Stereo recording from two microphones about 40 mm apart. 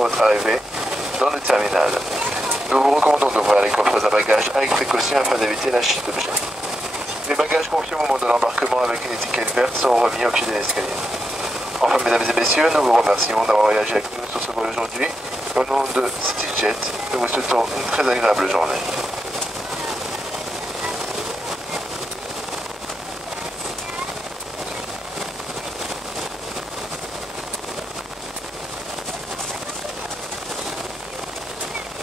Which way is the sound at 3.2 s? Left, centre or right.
Right.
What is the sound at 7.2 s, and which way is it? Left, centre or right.
Speech, centre.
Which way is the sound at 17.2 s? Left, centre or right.
Right.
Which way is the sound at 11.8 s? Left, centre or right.
Centre.